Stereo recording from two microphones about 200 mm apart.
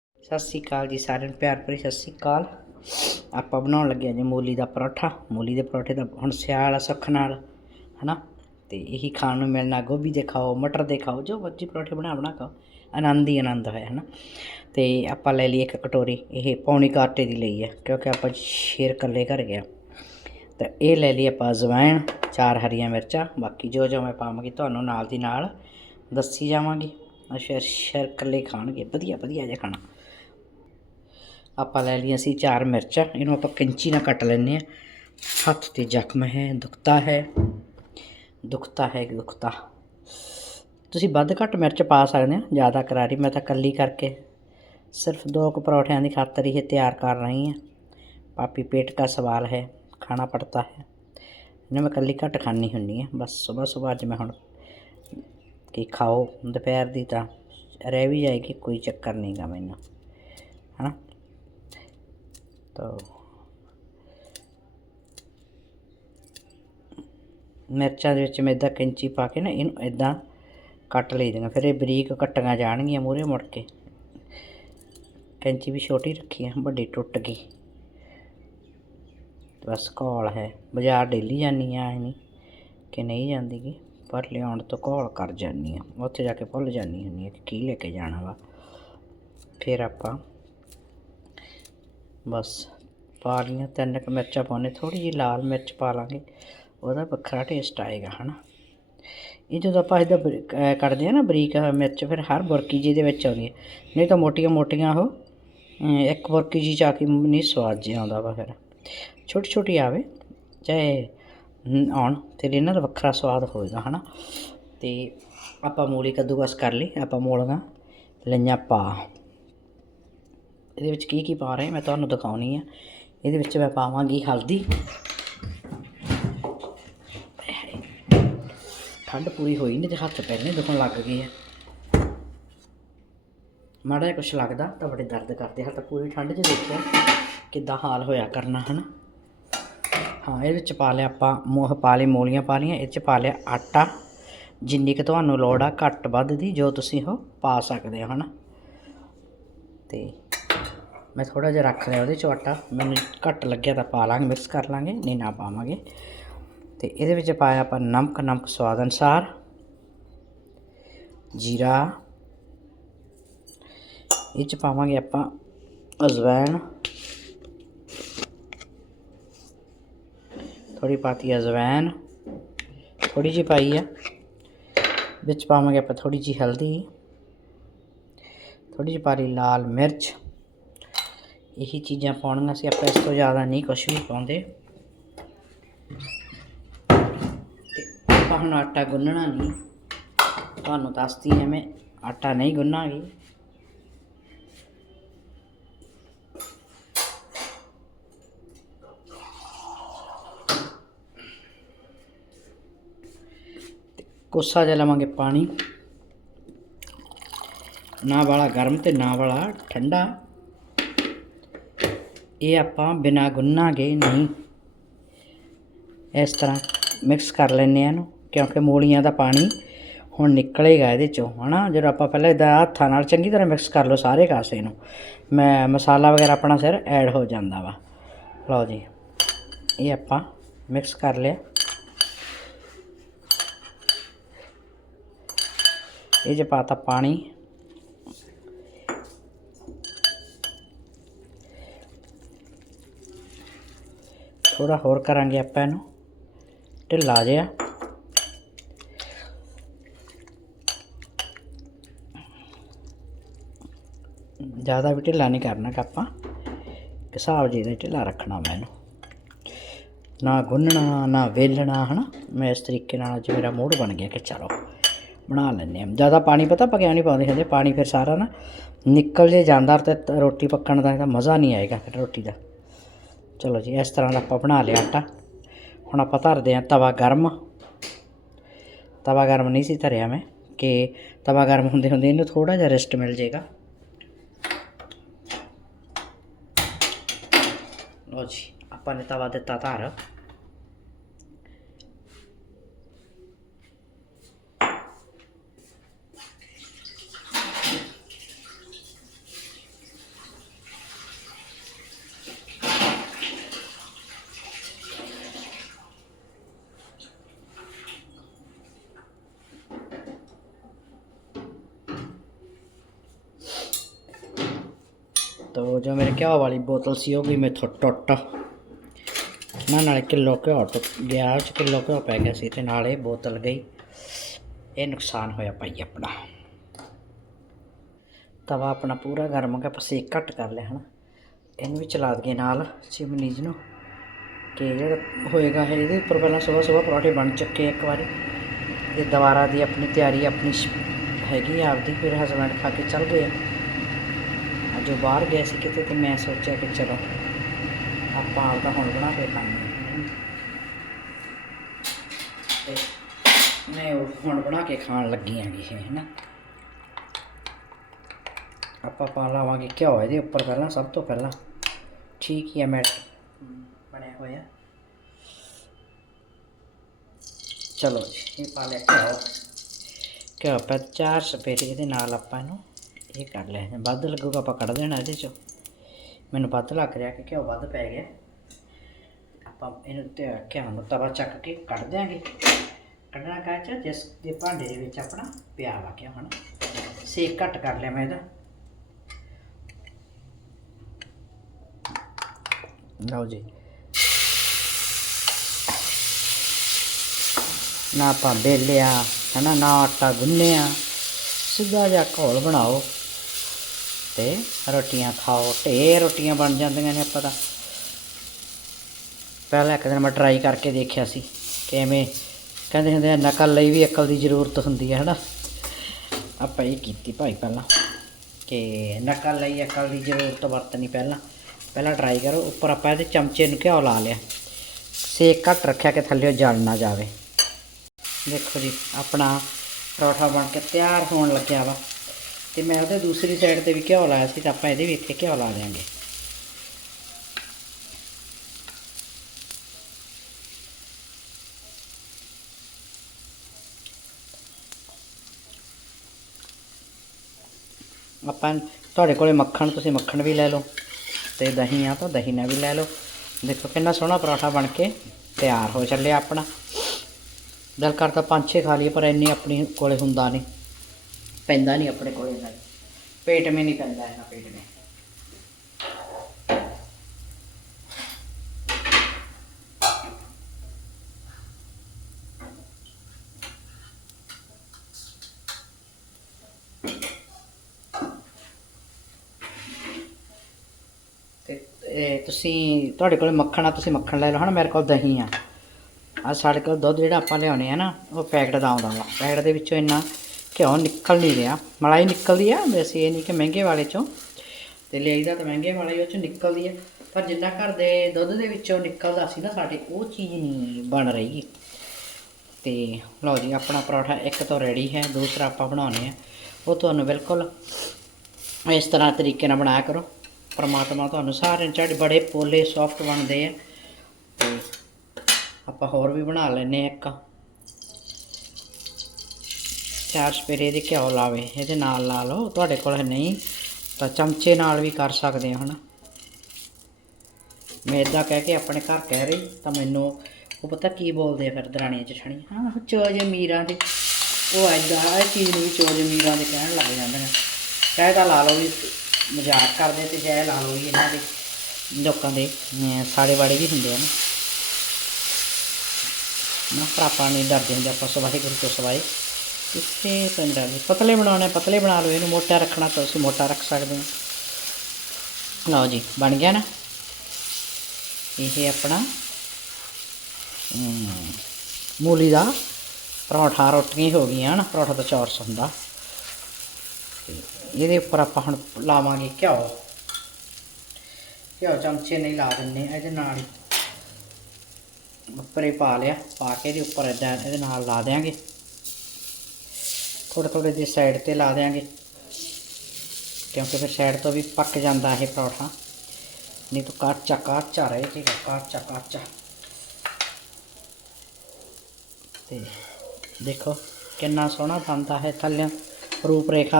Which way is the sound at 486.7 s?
20° right (ahead or behind).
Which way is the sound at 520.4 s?
35° right (ahead or behind).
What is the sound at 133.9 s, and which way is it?
Speech, 45° right (ahead or behind).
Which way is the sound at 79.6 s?
10° right (ahead or behind).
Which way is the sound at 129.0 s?
15° right (ahead or behind).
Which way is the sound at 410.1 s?
20° right (ahead or behind).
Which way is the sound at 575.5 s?
45° right (ahead or behind).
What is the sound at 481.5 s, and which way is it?
Speech, 20° right (ahead or behind).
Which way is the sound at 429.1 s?
20° right (ahead or behind).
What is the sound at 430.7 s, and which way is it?
Speech, 50° right (ahead or behind).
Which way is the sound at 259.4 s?
15° left (ahead or behind).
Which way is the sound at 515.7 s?
50° right (ahead or behind).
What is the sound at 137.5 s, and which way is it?
Speech, 15° right (ahead or behind).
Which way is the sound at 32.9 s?
25° left (ahead or behind).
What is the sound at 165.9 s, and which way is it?
Speech, 5° left (ahead or behind).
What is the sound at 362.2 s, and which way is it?
Speech, 45° right (ahead or behind).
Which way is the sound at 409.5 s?
15° right (ahead or behind).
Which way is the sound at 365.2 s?
35° right (ahead or behind).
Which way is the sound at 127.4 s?
35° right (ahead or behind).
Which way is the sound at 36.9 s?
15° left (ahead or behind).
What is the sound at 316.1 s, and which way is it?
Speech, 5° left (ahead or behind).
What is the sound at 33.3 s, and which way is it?
Speech, 40° left (ahead or behind).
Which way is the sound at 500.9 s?
35° right (ahead or behind).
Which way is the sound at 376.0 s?
30° right (ahead or behind).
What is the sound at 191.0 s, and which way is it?
Speech, 40° right (ahead or behind).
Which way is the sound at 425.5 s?
10° right (ahead or behind).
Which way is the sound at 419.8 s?
50° right (ahead or behind).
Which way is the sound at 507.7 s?
15° right (ahead or behind).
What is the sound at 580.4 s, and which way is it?
Speech, 40° right (ahead or behind).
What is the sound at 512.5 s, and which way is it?
Speech, 40° right (ahead or behind).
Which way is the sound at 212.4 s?
45° right (ahead or behind).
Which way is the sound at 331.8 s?
25° right (ahead or behind).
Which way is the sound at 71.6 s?
10° right (ahead or behind).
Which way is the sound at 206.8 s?
45° right (ahead or behind).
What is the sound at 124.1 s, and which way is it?
Speech, 25° right (ahead or behind).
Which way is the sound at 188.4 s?
45° right (ahead or behind).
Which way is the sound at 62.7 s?
10° right (ahead or behind).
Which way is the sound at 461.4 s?
10° right (ahead or behind).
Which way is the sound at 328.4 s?
10° right (ahead or behind).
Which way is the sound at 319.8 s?
35° right (ahead or behind).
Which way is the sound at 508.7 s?
25° right (ahead or behind).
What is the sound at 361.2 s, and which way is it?
Finger snapping, 30° right (ahead or behind).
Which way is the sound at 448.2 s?
5° left (ahead or behind).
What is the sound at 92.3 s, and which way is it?
Speech, 5° right (ahead or behind).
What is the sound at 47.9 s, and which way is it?
Speech, 10° right (ahead or behind).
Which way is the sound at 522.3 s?
25° right (ahead or behind).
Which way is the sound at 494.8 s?
25° right (ahead or behind).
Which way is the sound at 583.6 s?
35° right (ahead or behind).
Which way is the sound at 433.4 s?
45° right (ahead or behind).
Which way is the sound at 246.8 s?
5° left (ahead or behind).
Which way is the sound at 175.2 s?
25° right (ahead or behind).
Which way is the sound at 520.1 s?
35° right (ahead or behind).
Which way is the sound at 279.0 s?
15° left (ahead or behind).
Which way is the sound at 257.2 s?
20° left (ahead or behind).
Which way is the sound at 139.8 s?
45° right (ahead or behind).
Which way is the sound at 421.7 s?
35° right (ahead or behind).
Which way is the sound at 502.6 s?
35° right (ahead or behind).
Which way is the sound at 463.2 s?
5° right (ahead or behind).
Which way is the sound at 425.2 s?
20° right (ahead or behind).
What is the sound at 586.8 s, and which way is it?
Speech, 35° right (ahead or behind).